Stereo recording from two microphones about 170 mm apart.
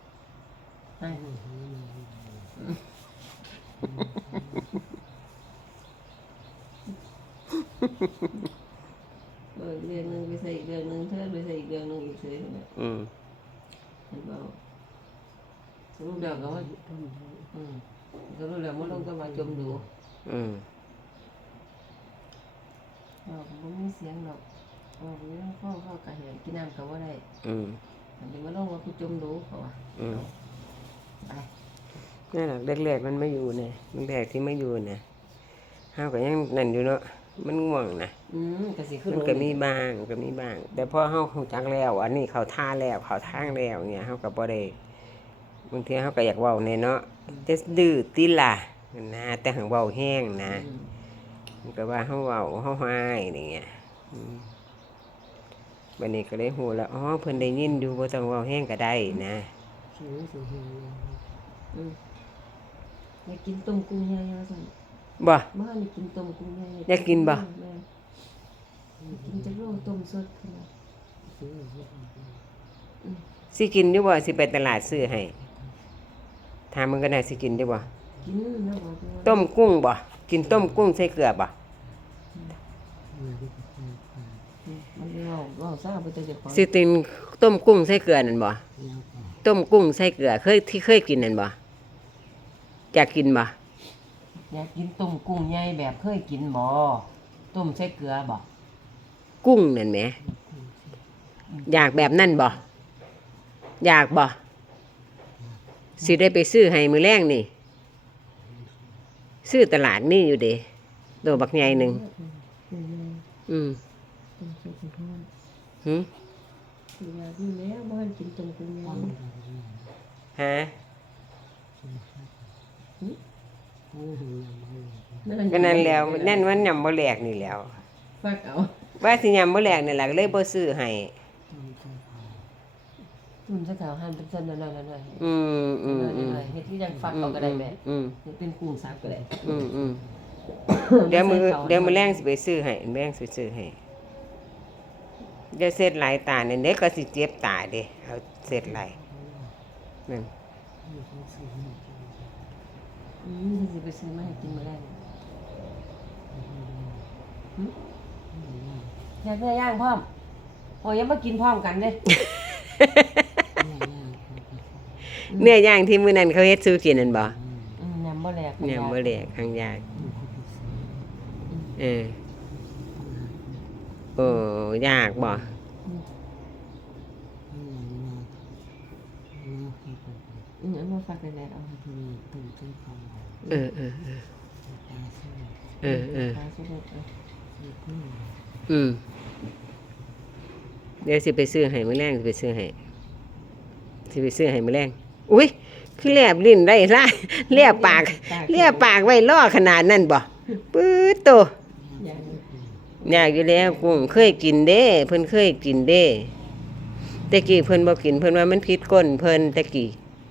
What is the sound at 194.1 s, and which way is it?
Speech, 5° left (ahead or behind).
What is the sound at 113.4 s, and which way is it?
Speech, 5° left (ahead or behind).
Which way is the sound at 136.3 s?
25° right (ahead or behind).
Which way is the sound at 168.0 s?
35° right (ahead or behind).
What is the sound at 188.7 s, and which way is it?
Speech, centre (ahead or behind).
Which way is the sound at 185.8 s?
5° left (ahead or behind).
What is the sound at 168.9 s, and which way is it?
Speech, centre (ahead or behind).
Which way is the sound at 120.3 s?
Centre (ahead or behind).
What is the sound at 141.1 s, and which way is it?
Speech, 5° left (ahead or behind).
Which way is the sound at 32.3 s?
20° left (ahead or behind).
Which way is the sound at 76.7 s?
5° left (ahead or behind).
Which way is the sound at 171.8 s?
Centre (ahead or behind).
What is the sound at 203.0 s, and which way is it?
Speech, 5° left (ahead or behind).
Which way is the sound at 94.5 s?
25° right (ahead or behind).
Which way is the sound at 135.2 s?
5° left (ahead or behind).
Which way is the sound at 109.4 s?
5° left (ahead or behind).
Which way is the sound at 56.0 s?
10° left (ahead or behind).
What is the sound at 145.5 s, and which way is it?
A woman's voice, 5° left (ahead or behind).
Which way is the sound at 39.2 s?
15° left (ahead or behind).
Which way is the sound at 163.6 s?
Centre (ahead or behind).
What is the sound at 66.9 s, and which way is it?
Speech, 10° left (ahead or behind).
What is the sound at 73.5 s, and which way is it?
Speech, 10° left (ahead or behind).